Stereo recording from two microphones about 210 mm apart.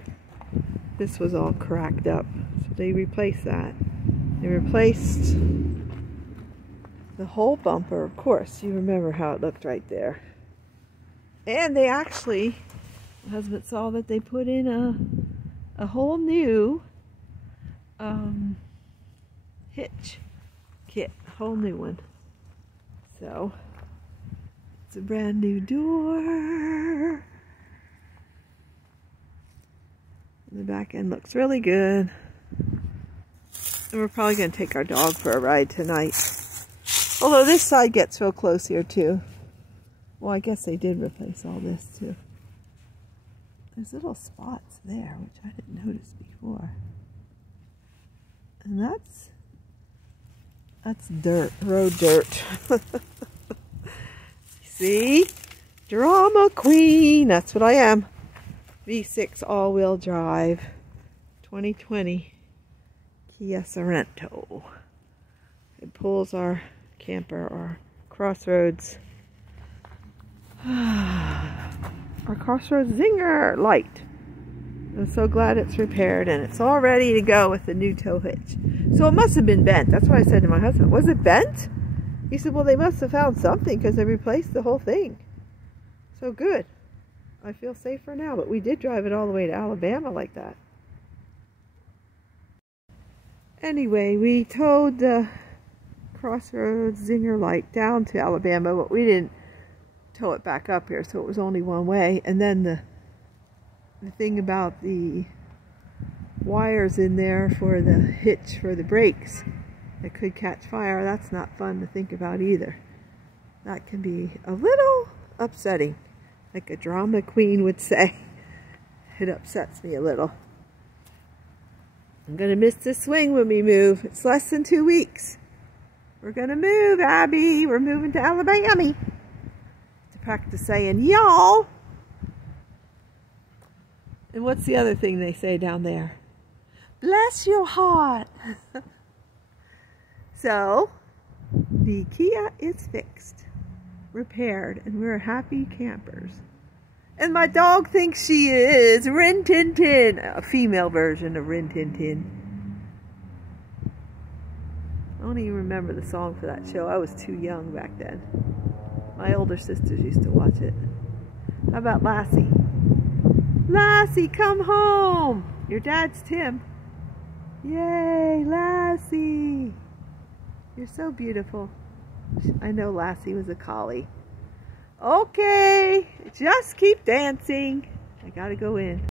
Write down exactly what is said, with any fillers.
This was all cracked up, so they replaced that. They replaced the whole bumper, of course. You remember how it looked right there. And they actually, my husband saw that they put in a, a whole new um, hitch kit, a whole new one. So, it's a brand new door. The back end looks really good. And we're probably going to take our dog for a ride tonight. Although this side gets real close here too. Well, I guess they did replace all this too. There's little spots there, which I didn't notice before. And that's, that's dirt, road dirt. See? Drama queen, that's what I am. V six all-wheel drive, twenty twenty Kia Sorento. It pulls our camper, our Crossroads, our Crossroads Zinger light. I'm so glad it's repaired and it's all ready to go with the new tow hitch. So it must have been bent. That's what I said to my husband. Was it bent? He said, well, they must have found something because they replaced the whole thing. So good. I feel safer now, but we did drive it all the way to Alabama like that. Anyway, we towed the Crossroads Zinger light down to Alabama, but we didn't tow it back up here, so it was only one way. And then the the thing about the wires in there for the hitch for the brakes that could catch fire, that's not fun to think about either. That can be a little upsetting, like a drama queen would say. It upsets me a little. I'm gonna miss this swing when we move. It's less than two weeks. We're gonna move, Abby. We're moving to Alabama to practice saying y'all. And what's the other thing they say down there? Bless your heart. So, the Kia is fixed, repaired, and we're happy campers. And my dog thinks she is Rin Tin Tin, a female version of Rin Tin Tin. I don't even remember the song for that show. I was too young back then. My older sisters used to watch it. How about Lassie? Lassie, come home! Your dad's Tim. Yay, Lassie! You're so beautiful. I know Lassie was a collie. Okay, just keep dancing. I gotta go in.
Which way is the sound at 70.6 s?
5° right (ahead or behind).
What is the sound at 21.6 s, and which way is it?
Speech, 5° left (ahead or behind).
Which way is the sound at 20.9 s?
5° left (ahead or behind).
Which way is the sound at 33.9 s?
5° left (ahead or behind).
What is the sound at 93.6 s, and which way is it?
Speech, 10° right (ahead or behind).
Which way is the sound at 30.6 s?
10° right (ahead or behind).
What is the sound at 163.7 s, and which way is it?
Speech, 10° right (ahead or behind).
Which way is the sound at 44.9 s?
20° left (ahead or behind).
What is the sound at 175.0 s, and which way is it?
Speech, 15° right (ahead or behind).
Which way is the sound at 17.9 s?
5° left (ahead or behind).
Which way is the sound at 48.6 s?
20° left (ahead or behind).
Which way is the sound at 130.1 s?
15° right (ahead or behind).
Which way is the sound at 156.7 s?
10° right (ahead or behind).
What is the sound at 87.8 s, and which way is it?
Speech, centre (ahead or behind).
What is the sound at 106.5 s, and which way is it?
Speech, 15° right (ahead or behind).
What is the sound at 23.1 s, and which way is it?
Speech, 5° left (ahead or behind).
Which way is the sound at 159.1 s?
10° right (ahead or behind).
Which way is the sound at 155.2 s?
15° right (ahead or behind).